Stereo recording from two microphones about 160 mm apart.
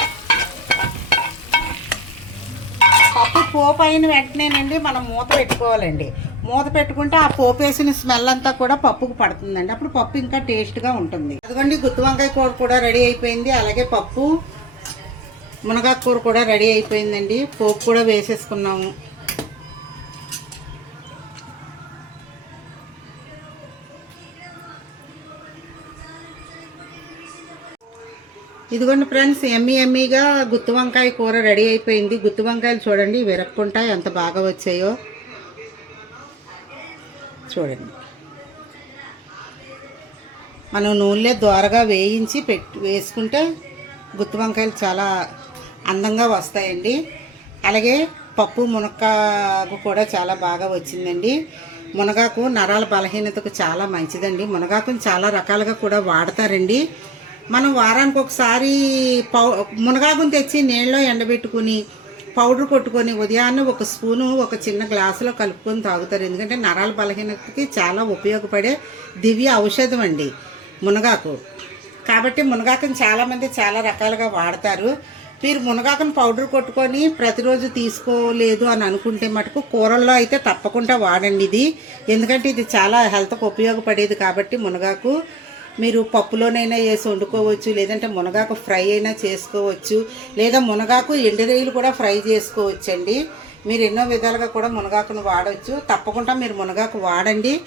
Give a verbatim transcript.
పప్పు పోపు అయిన వెంటనేనండి మనం మూత పెట్టుకోవాలండి. మూత పెట్టుకుంటే ఆ పోపు వేసిన స్మెల్ అంతా కూడా పప్పుకు పడుతుందండి. అప్పుడు పప్పు ఇంకా టేస్ట్గా ఉంటుంది. అదిగోండి గుత్తి వంకాయ కూర కూడా రెడీ అయిపోయింది. అలాగే పప్పు మునగాకు కూర కూడా రెడీ అయిపోయిందండి. పోపు కూడా వేసేసుకున్నాము. ఇదిగోండి ఫ్రెండ్స్, ఎమ్మి ఎమ్మిగా గుత్తి వంకాయ కూర రెడీ అయిపోయింది. గుత్తి వంకాయలు చూడండి విరక్కుంటా ఎంత బాగా వచ్చాయో చూడండి. మనం నూనెలో దోరగా వేయించి పెట్టి వేసుకుంటే గుత్తి వంకాయలు చాలా అందంగా వస్తాయండి. అలాగే పప్పు మునక్కాకు కూడా చాలా బాగా వచ్చిందండి. మునగాకు నరాల బలహీనతకు చాలా మంచిదండి. మునగాకుని చాలా రకాలుగా కూడా వాడతారండి. మనం వారానికి ఒకసారి పౌ మునగాకుని తెచ్చి నీళ్ళలో ఎండబెట్టుకుని పౌడర్ కొట్టుకొని ఉదయాన్నే ఒక స్పూను ఒక చిన్న గ్లాసులో కలుపుకొని తాగుతారు. ఎందుకంటే నరాల బలహీనతకి చాలా ఉపయోగపడే దివ్య ఔషధం అండి మునగాకు. కాబట్టి మునగాకుని చాలామంది చాలా రకాలుగా వాడతారు. మీరు మునగాకుని పౌడర్ కొట్టుకొని ప్రతిరోజు తీసుకోలేదు అని అనుకుంటే మటుకు కూరల్లో అయితే తప్పకుండా వాడండి ఇది. ఎందుకంటే ఇది చాలా హెల్త్కి ఉపయోగపడేది. కాబట్టి మునగాకు మీరు పప్పులోనైనా వేసి వండుకోవచ్చు, లేదంటే మునగాకు ఫ్రై అయినా చేసుకోవచ్చు, లేదా మునగాకు ఎండురొయ్యలు కూడా ఫ్రై చేసుకోవచ్చండి. మీరు ఎన్నో విధాలుగా కూడా మునగాకును వాడవచ్చు. తప్పకుండా మీరు మునగాకు వాడండి.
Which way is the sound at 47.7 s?
45° right (ahead or behind).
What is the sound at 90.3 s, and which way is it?
Speech, 40° right (ahead or behind).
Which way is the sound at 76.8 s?
50° right (ahead or behind).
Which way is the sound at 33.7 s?
50° right (ahead or behind).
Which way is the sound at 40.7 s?
35° right (ahead or behind).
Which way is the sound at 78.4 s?
50° right (ahead or behind).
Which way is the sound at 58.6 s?
40° right (ahead or behind).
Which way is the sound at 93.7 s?
35° right (ahead or behind).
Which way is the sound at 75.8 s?
40° right (ahead or behind).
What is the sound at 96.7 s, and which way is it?
Speech, 40° right (ahead or behind).